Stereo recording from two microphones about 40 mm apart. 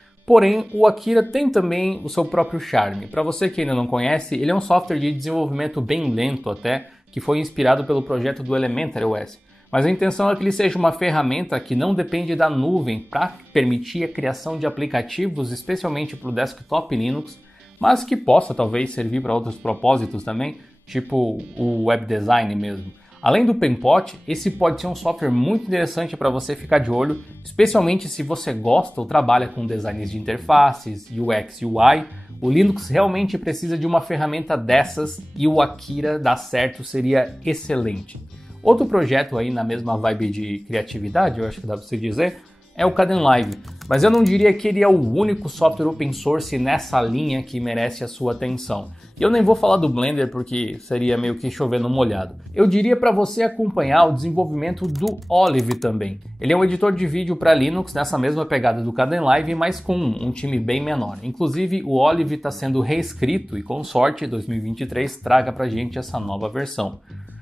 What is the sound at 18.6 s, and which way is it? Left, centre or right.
Speech, centre.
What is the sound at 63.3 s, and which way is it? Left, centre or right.
Speech, centre.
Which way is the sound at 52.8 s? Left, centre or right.
Centre.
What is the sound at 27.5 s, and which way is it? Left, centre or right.
Speech, centre.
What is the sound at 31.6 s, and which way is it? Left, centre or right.
Speech, centre.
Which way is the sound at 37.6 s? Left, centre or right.
Left.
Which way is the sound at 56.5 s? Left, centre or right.
Centre.